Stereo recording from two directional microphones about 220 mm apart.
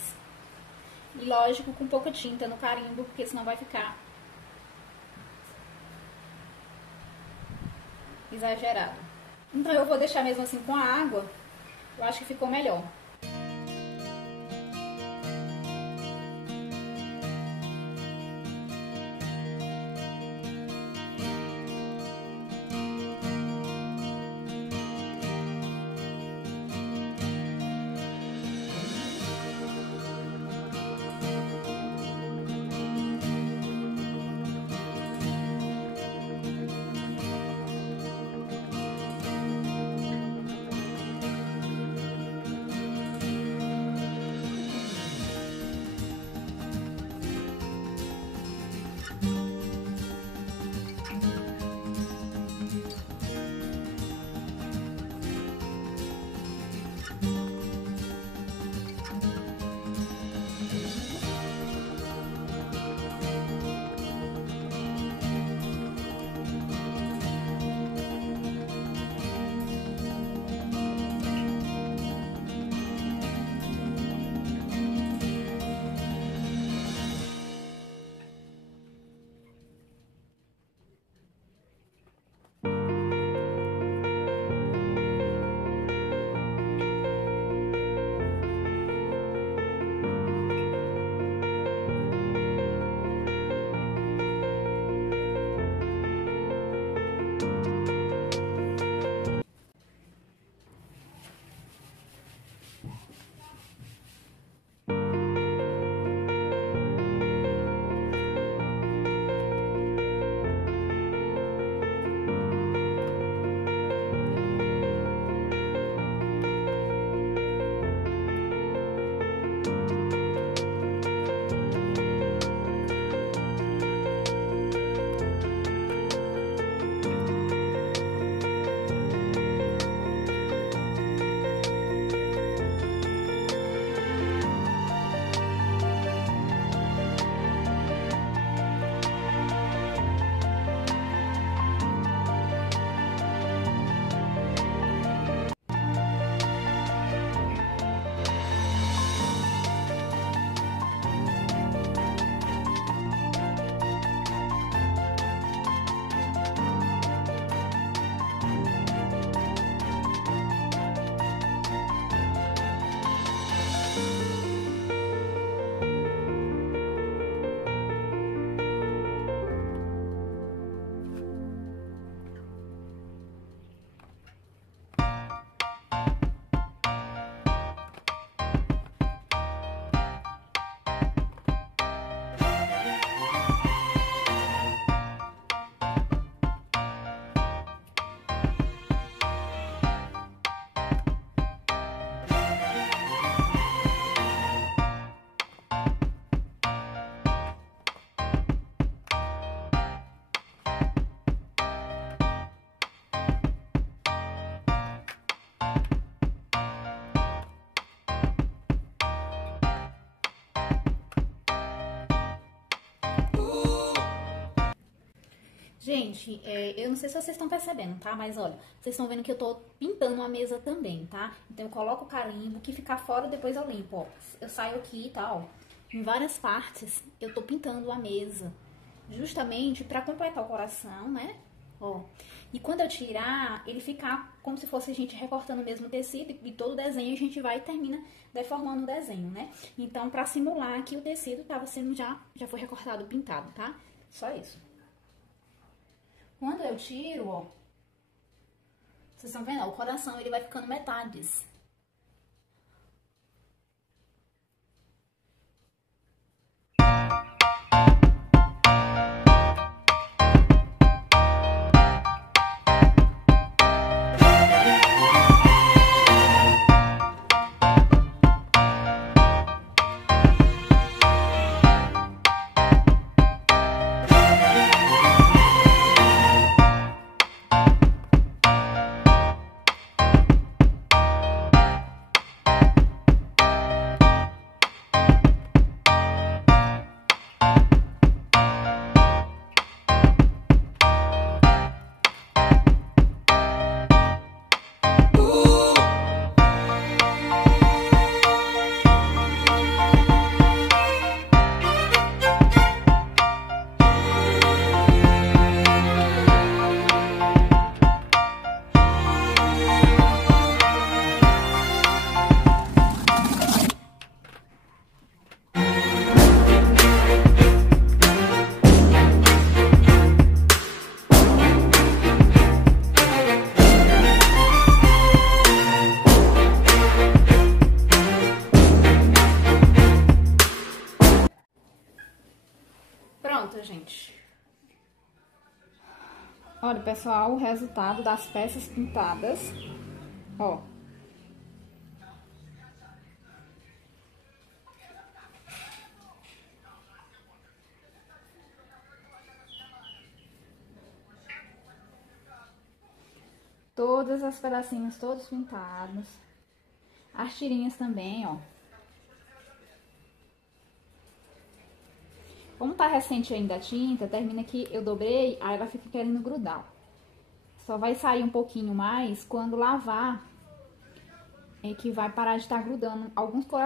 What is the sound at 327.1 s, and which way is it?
Music, centre (ahead or behind).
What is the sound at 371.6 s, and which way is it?
A woman's voice, 25° left (ahead or behind).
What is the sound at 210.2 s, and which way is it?
Music, centre (ahead or behind).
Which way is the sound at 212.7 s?
Centre (ahead or behind).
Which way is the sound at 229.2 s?
30° left (ahead or behind).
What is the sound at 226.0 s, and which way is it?
A woman's voice, 30° left (ahead or behind).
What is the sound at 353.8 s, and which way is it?
A woman's voice, 20° left (ahead or behind).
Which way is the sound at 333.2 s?
25° left (ahead or behind).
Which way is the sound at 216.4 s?
30° left (ahead or behind).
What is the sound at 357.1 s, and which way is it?
A woman's voice, 25° left (ahead or behind).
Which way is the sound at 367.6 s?
25° left (ahead or behind).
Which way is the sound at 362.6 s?
25° left (ahead or behind).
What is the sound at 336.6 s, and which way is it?
A woman's voice, 35° left (ahead or behind).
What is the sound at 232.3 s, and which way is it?
A woman's voice, 30° left (ahead or behind).